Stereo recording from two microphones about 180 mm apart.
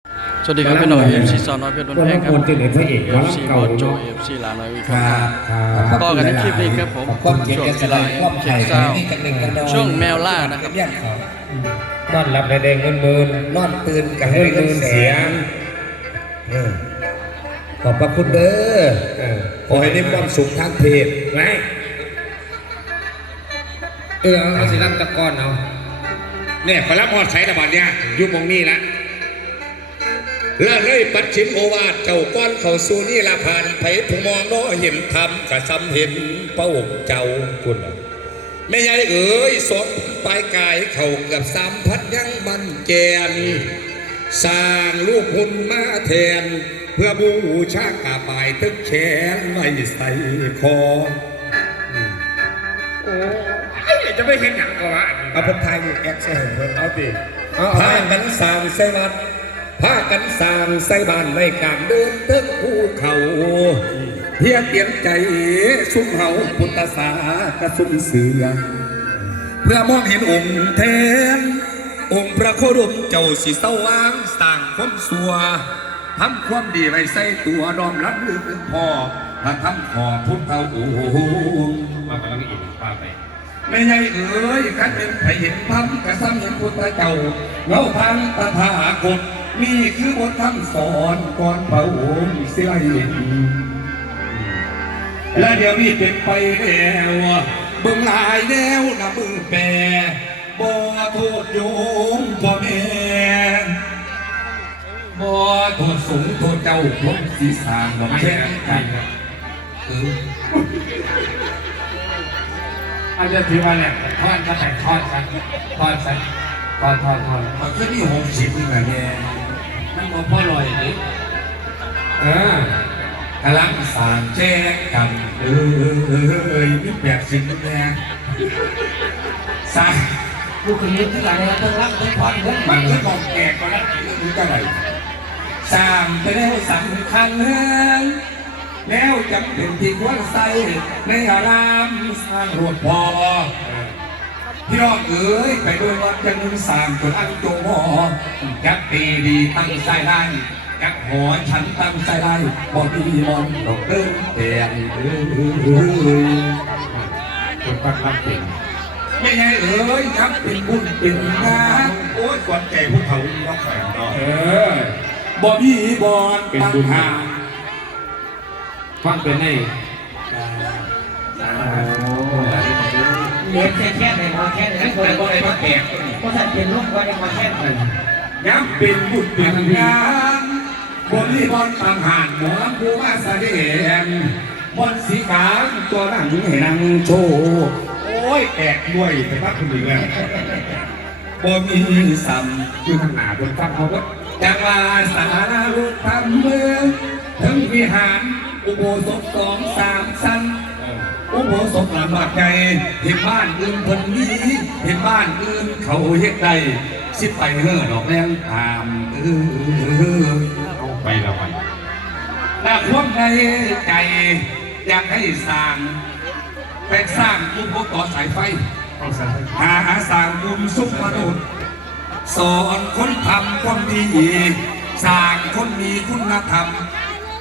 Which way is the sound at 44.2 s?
65° left (ahead or behind).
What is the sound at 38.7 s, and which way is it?
A man's voice, 40° left (ahead or behind).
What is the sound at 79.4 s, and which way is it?
A man's voice, 10° right (ahead or behind).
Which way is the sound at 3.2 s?
Centre (ahead or behind).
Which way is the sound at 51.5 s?
90° left.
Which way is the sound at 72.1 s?
60° left (ahead or behind).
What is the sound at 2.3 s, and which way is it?
A man's voice, 65° left (ahead or behind).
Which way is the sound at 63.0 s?
60° left (ahead or behind).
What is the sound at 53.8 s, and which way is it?
A man's voice, 90° left.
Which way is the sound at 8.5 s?
10° left (ahead or behind).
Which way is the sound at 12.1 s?
50° left (ahead or behind).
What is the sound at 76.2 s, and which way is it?
A man's voice, 20° left (ahead or behind).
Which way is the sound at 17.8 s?
55° left (ahead or behind).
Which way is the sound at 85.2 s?
20° left (ahead or behind).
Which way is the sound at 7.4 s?
45° left (ahead or behind).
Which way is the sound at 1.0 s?
5° left (ahead or behind).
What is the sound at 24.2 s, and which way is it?
A man's voice, 90° left.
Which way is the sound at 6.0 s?
10° left (ahead or behind).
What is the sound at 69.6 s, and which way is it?
Music, 90° left.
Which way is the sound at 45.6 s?
70° left (ahead or behind).